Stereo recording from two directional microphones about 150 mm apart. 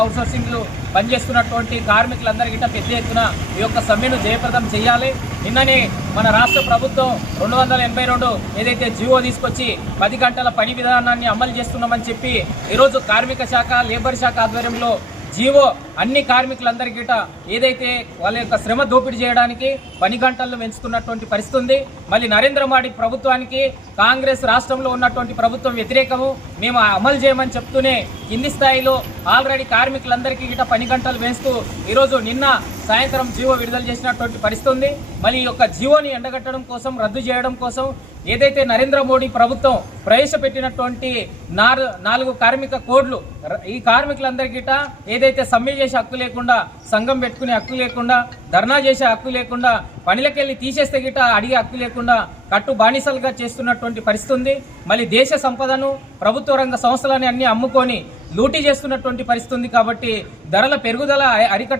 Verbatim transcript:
అవుట్సోర్సింగ్లో పనిచేస్తున్నటువంటి కార్మికులందరికీ పెద్ద ఎత్తున ఈ యొక్క సమ్మెను జయప్రదం చేయాలి. నిన్ననే మన రాష్ట్ర ప్రభుత్వం రెండు వందల ఎనభై రెండు ఏదైతే జీవో తీసుకొచ్చి పది గంటల పని విధానాన్ని అమలు చేస్తున్నామని చెప్పి ఈరోజు కార్మిక శాఖ లేబర్ శాఖ ఆధ్వర్యంలో జీవో అన్ని కార్మికులందరికీ ఏదైతే వాళ్ళ యొక్క శ్రమ దోపిడీ చేయడానికి పని గంటలను పెంచుతున్నటువంటి పరిస్థితి ఉంది. మళ్ళీ నరేంద్ర మోడీ ప్రభుత్వానికి కాంగ్రెస్ రాష్ట్రంలో ఉన్నటువంటి ప్రభుత్వం వ్యతిరేకము, మేము అమలు చేయమని చెప్తూనే కింది స్థాయిలో ఆల్రెడీ కార్మికులందరికీ గిట పని గంటలు పెంచుతూ ఈరోజు నిన్న సాయంత్రం జీవో విడుదల చేసినటువంటి పరిస్థితి ఉంది. మళ్ళీ ఈ యొక్క జీవోని ఎండగట్టడం కోసం, రద్దు చేయడం కోసం ఏదైతే నరేంద్ర మోడీ ప్రభుత్వం ప్రవేశపెట్టినటువంటి నారు నాలుగు కార్మిక కోడ్లు ఈ కార్మికులందరికీ ఏదైతే సమ్మె చేసే హక్కు లేకుండా, సంఘం పెట్టుకునే హక్కు లేకుండా, ధర్నా చేసే హక్కు లేకుండా, పనిలకెళ్ళి తీసేస్తే గిట అడిగే హక్కు లేకుండా కట్టు బానిసలుగా చేస్తున్నటువంటి పరిస్థితి ఉంది. మళ్ళీ దేశ సంపదను ప్రభుత్వ రంగ సంస్థలని అన్ని అమ్ముకొని లూటీ చేస్తున్నటువంటి పరిస్థితి ఉంది. కాబట్టి ధరల పెరుగుదల అరికట్ట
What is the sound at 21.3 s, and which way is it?
A man's voice, 10° left (ahead or behind).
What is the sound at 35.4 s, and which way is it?
A man's voice, 15° left (ahead or behind).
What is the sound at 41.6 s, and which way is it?
A woman's voice, 15° left (ahead or behind).